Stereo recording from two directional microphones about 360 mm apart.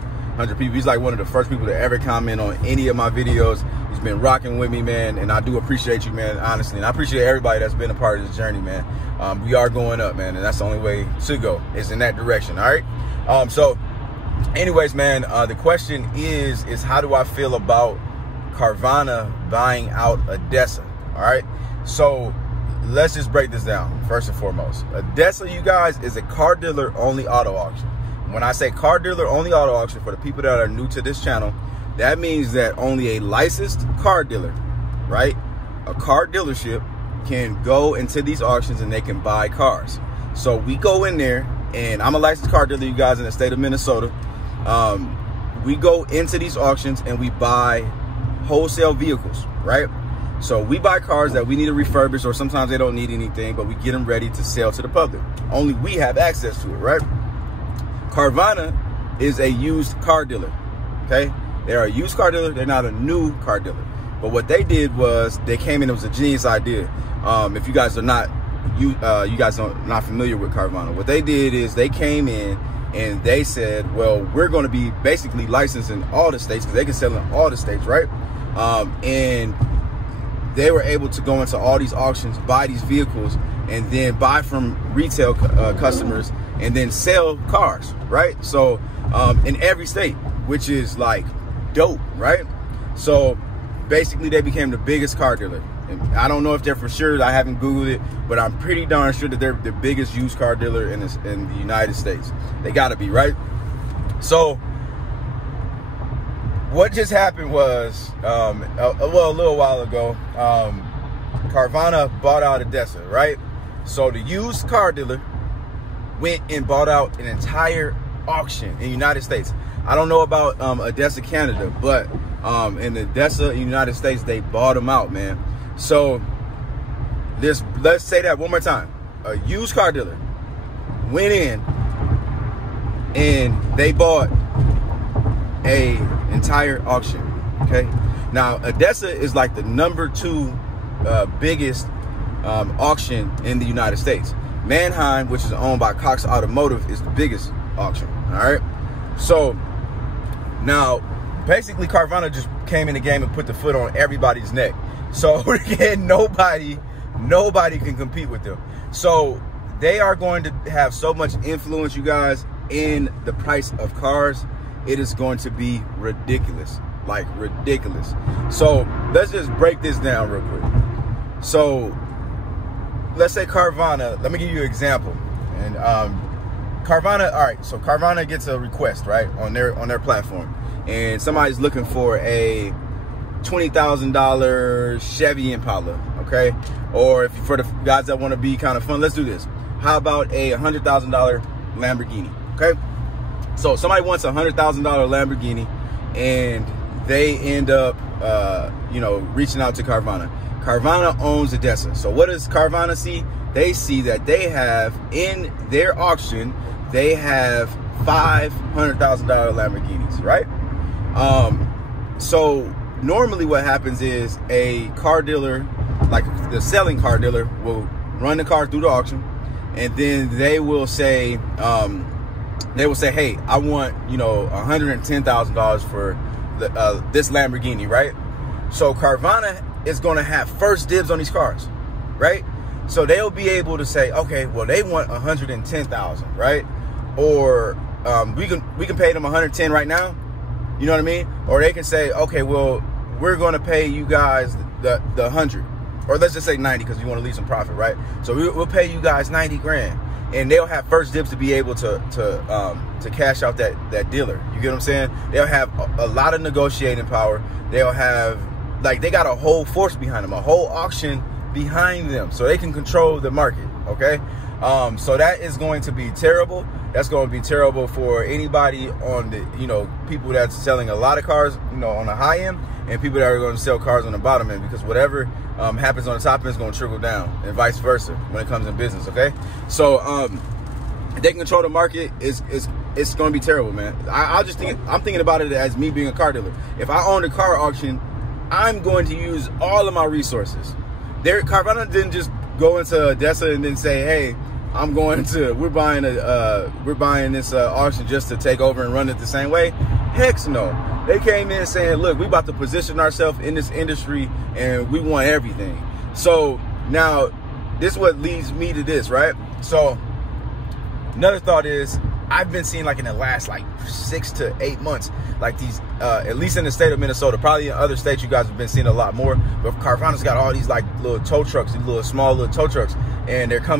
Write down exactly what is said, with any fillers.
one hundred people. He's like one of the first people to ever comment on any of my videos. He's been rocking with me, man, and I do appreciate you, man, honestly. And I appreciate everybody that's been a part of this journey, man. Um, we are going up, man, and that's the only way to go, is in that direction, all right? Um, so, anyways, man, uh, the question is, is how do I feel about Carvana buying out ADESA, all right? So, let's just break this down, first and foremost. ADESA, you guys, is a car dealer only auto auction. When I say car dealer only auto auction, for the people that are new to this channel, that means that only a licensed car dealer, right, a car dealership, can go into these auctions and they can buy cars. So we go in there, and I'm a licensed car dealer, you guys, in the state of Minnesota. Um, we go into these auctions and we buy wholesale vehicles, right? So we buy cars that we need to refurbish, or sometimes they don't need anything, but we get them ready to sell to the public. Only we have access to it, right? Carvana is a used car dealer, okay? They're a used car dealer. They're not a new car dealer. But what they did was they came in, it was a genius idea. Um, if you guys are not, you uh, you guys are not familiar with Carvana, what they did is they came in and they said, well, we're going to be basically licensed in all the states, because they can sell in all the states, right? Um, and they were able to go into all these auctions, buy these vehicles, and then buy from retail uh, customers and then sell cars, right? So um, in every state, which is like dope, right? So basically they became the biggest car dealer. And I don't know if they're for sure, I haven't Googled it, but I'm pretty darn sure that they're the biggest used car dealer in, this, in the United States. They gotta be, right? So what just happened was, um, a, well, a little while ago, um, Carvana bought out ADESA, right? So the used car dealer went and bought out an entire auction in the United States. I don't know about um, ADESA Canada, but um, in ADESA in the United States, they bought them out, man. So this, let's say that one more time. A used car dealer went in and they bought a entire auction, okay? Now, ADESA is like the number two uh, biggest um, auction in the United States. Manheim, which is owned by Cox Automotive, is the biggest auction, all right? So now, basically, Carvana just came in the game and put the foot on everybody's neck. So again, nobody, nobody can compete with them. So they are going to have so much influence, you guys, in the price of cars it is going to be ridiculous, like ridiculous. So let's just break this down real quick. So let's say Carvana, let me give you an example. And um, Carvana, all right, so Carvana gets a request, right, on their on their platform. And somebody's looking for a twenty thousand dollar Chevy Impala, okay? Or if for the guys that want to be kind of fun, let's do this. How about a one hundred thousand dollar Lamborghini, okay? So somebody wants a one hundred thousand dollar Lamborghini, and they end up, uh, you know, reaching out to Carvana. Carvana owns ADESA. So what does Carvana see? They see that they have, in their auction, they have five hundred thousand dollar Lamborghinis, right? Um, so normally what happens is a car dealer, like the selling car dealer, will run the car through the auction, and then they will say, um, they will say, hey, I want, you know, one hundred ten thousand dollars for the, uh, this Lamborghini, right? So Carvana is going to have first dibs on these cars, right? So they'll be able to say, okay, well, they want one hundred ten thousand dollars, right? Or um, we can we can pay them one hundred ten right now. You know what I mean? Or they can say, okay, well, we're going to pay you guys the, the one hundred. Or let's just say ninety because you want to leave some profit, right? So we, we'll pay you guys ninety grand. And they'll have first dibs to be able to to um, to cash out that, that dealer. You get what I'm saying? They'll have a, a lot of negotiating power. They'll have, like, they got a whole force behind them, a whole auction behind them. So they can control the market, okay? Um, so that is going to be terrible. That's going to be terrible for anybody on the, you know, people that's selling a lot of cars, you know, on the high end, and people that are going to sell cars on the bottom end, because whatever um, happens on the top end is going to trickle down, and vice versa when it comes in business, okay? So um, they can control the market. It's, it's, it's going to be terrible, man. I, I'll just think, I'm thinking about it as me being a car dealer. If I own a car auction, I'm going to use all of my resources. There, Carvana didn't just go into ADESA and then say, hey, I'm going to, we're buying a, uh, we're buying this uh, auction just to take over and run it the same way. Heck no. They came in saying, look, we about to position ourselves in this industry and we want everything. So now this is what leads me to this, right? So another thought is, I've been seeing, like, in the last like six to eight months, like these, uh, at least in the state of Minnesota, probably in other states you guys have been seeing a lot more, but Carvana's got all these like little tow trucks, these little small little tow trucks, and they're coming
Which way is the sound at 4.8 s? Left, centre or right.
Centre.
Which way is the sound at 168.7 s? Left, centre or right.
Centre.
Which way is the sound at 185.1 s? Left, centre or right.
Centre.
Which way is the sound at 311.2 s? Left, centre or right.
Centre.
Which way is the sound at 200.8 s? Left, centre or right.
Centre.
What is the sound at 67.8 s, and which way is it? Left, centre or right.
Speech, centre.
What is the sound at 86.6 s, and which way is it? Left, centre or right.
Speech, centre.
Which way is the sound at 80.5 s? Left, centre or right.
Centre.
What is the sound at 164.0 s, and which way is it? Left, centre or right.
Speech, centre.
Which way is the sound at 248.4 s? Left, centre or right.
Centre.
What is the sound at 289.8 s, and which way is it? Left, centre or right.
Speech, centre.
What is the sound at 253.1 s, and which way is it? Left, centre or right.
Speech, centre.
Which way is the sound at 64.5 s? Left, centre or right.
Centre.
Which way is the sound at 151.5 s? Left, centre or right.
Centre.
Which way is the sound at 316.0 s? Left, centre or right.
Centre.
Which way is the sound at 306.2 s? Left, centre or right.
Centre.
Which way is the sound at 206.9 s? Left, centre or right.
Centre.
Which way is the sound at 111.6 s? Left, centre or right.
Centre.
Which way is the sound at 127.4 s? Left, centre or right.
Centre.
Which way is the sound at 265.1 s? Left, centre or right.
Centre.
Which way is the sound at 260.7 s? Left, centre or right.
Centre.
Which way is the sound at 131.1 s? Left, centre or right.
Centre.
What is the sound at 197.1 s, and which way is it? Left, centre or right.
Speech, centre.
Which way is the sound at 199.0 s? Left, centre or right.
Centre.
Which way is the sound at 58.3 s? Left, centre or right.
Centre.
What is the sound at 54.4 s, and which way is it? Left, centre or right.
Speech, centre.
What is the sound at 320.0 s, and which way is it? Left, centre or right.
Speech, centre.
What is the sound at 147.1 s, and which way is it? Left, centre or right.
Speech, centre.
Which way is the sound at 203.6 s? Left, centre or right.
Centre.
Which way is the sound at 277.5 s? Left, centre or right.
Centre.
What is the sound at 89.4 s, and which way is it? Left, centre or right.
Speech, centre.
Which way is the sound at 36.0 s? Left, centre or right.
Centre.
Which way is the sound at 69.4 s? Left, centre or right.
Centre.